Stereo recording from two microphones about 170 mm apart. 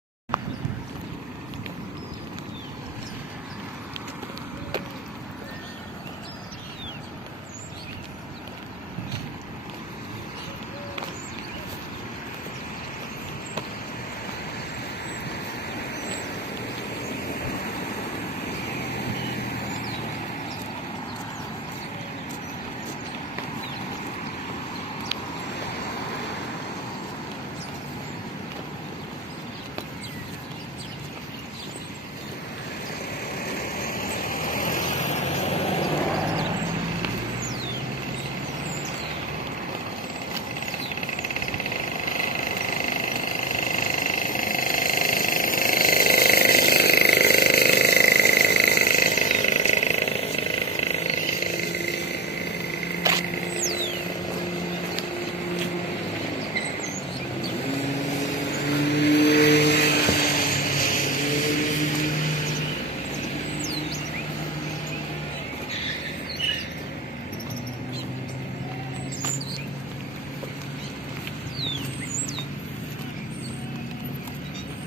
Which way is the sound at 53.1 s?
20° right (ahead or behind).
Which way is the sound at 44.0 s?
55° left (ahead or behind).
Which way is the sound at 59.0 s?
80° left.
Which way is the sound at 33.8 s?
60° left (ahead or behind).